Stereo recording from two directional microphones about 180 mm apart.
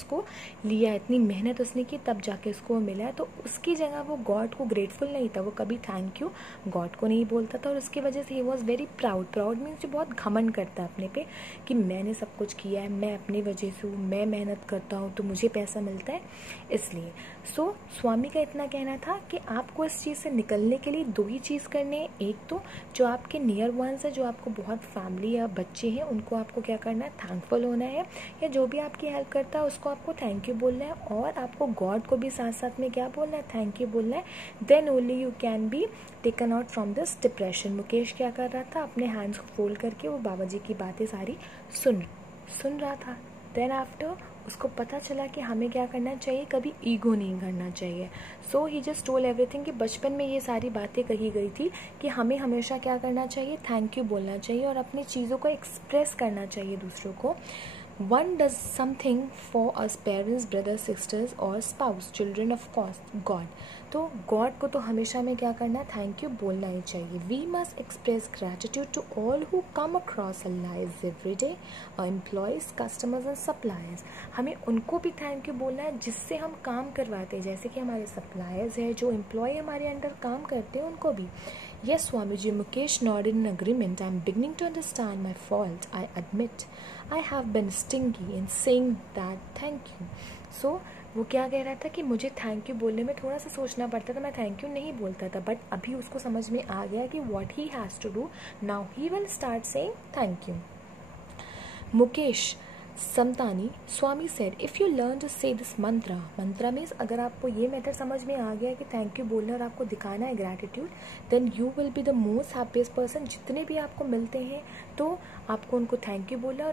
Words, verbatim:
उसको लिया, इतनी मेहनत उसने की तब जाके उसको मिला है। तो उसकी जगह वो गॉड को ग्रेटफुल नहीं था, वो कभी थैंक यू गॉड को नहीं बोलता था और उसकी वजह से he was very proud. Proud means जो बहुत घमंड करता है अपने पे कि मैंने सब कुछ किया है, मैं अपनी वजह से हूँ, मैं मेहनत करता हूँ तो मुझे पैसा मिलता है इसलिए। सो so, स्वामी का इतना कहना था कि आपको इस चीज़ से निकलने के लिए दो ही चीज़ करनी है। एक तो जो आपके नियर वंस है, जो आपको बहुत फैमिली या बच्चे हैं, उनको आपको क्या करना है, थैंकफुल होना है, या जो भी आपकी हेल्प करता है उसको आपको थैंक यू बोलना है और आपको गॉड को भी साथ साथ में क्या बोलना है, थैंक यू बोलना है। Then only you can be taken out from this depression. Mukesh क्या कर रहा था, अपने हैंड्स को फोल्ड करके वो बाबा जी की बातें सारी सुन सुन रहा था। देन आफ्टर उसको पता चला कि हमें क्या करना चाहिए, कभी ईगो नहीं करना चाहिए। सो ही जस्ट टोल्ड एवरीथिंग कि बचपन में ये सारी बातें कही गई थी कि हमें हमेशा क्या करना चाहिए, थैंक यू बोलना चाहिए और अपनी चीज़ों को एक्सप्रेस करना चाहिए दूसरों को। One does something for us parents, brothers, sisters or spouse, children of course, God. तो गॉड को तो हमेशा में क्या करना, थैंक यू बोलना ही चाहिए। We must express gratitude to all who come across our lives every day, employees, customers and suppliers. हमें उनको भी थैंक यू बोलना है जिससे हम काम करवाते हैं, जैसे कि हमारे सप्लायर्स है, जो एम्प्लॉय हमारे अंडर काम करते हैं उनको भी। Yes, Swamiji, Mukesh nodded in agreement. I am beginning to understand my fault. I admit I have been stingy in saying that thank you. So, वो क्या कह रहा था कि मुझे थैंक यू बोलने में थोड़ा सा सोचना पड़ता था, मैं थैंक यू नहीं बोलता था, बट अभी उसको समझ में आ गया कि what he has to do. Now he will start saying thank you. Mukesh Samtani, Swami said, if you learn to say this mantra, mantra means अगर आपको ये मेथड समझ में आ गया कि थैंक यू बोलना और आपको दिखाना है gratitude, then you will be the most happiest person. जितने भी आपको मिलते हैं तो आपको उनको थैंक यू बोलना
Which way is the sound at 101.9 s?
25° right (ahead or behind).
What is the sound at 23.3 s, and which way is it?
A woman's voice, 10° right (ahead or behind).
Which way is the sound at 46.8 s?
5° right (ahead or behind).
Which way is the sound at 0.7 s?
5° right (ahead or behind).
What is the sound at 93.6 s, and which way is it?
A woman's voice, 10° right (ahead or behind).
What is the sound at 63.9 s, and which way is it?
Speech, 10° right (ahead or behind).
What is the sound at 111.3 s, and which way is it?
A woman's voice, 25° right (ahead or behind).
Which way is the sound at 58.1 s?
30° right (ahead or behind).